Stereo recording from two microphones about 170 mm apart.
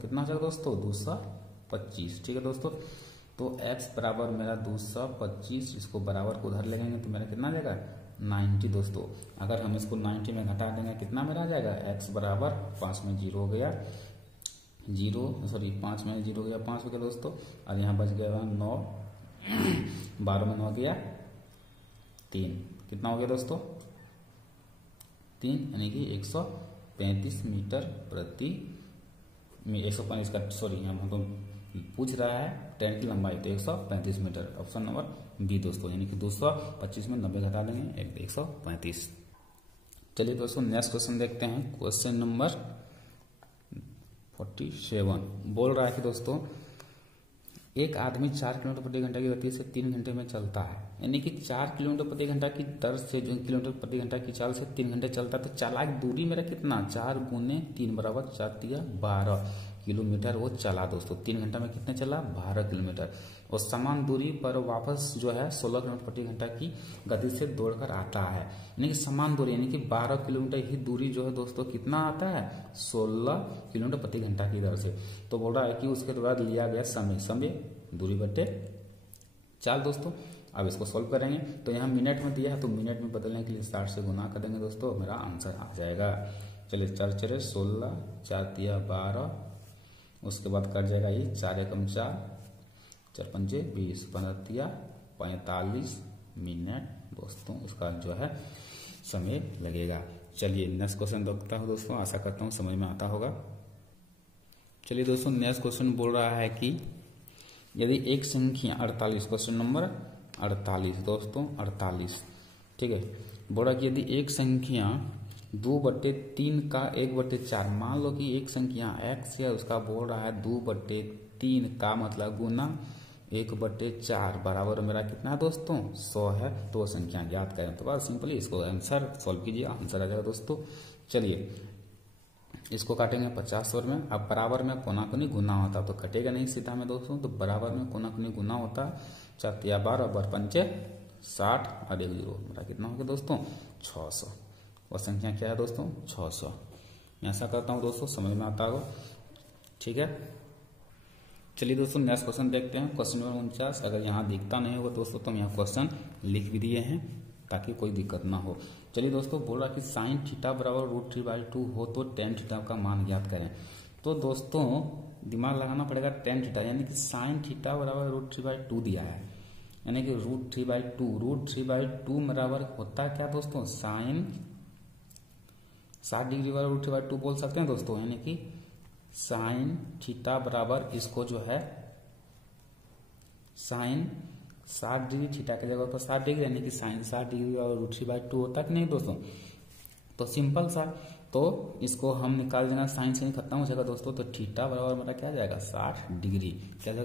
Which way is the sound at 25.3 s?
25° left (ahead or behind).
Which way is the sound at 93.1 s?
30° left (ahead or behind).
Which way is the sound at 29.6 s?
30° left (ahead or behind).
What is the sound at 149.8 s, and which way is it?
Speech, 35° left (ahead or behind).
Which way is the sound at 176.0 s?
35° left (ahead or behind).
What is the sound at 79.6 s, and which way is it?
A man's voice, 30° left (ahead or behind).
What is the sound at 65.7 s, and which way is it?
A man's voice, 25° left (ahead or behind).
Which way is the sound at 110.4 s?
30° left (ahead or behind).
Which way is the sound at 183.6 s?
30° left (ahead or behind).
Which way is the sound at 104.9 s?
40° left (ahead or behind).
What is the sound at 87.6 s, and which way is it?
Speech, 30° left (ahead or behind).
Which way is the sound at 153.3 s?
35° left (ahead or behind).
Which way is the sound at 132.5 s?
25° left (ahead or behind).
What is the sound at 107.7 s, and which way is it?
Speech, 35° left (ahead or behind).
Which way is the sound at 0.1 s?
25° left (ahead or behind).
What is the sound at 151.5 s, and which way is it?
A man's voice, 45° left (ahead or behind).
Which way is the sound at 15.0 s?
25° left (ahead or behind).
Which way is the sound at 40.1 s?
30° left (ahead or behind).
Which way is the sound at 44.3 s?
20° left (ahead or behind).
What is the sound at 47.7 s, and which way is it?
A man's voice, 25° left (ahead or behind).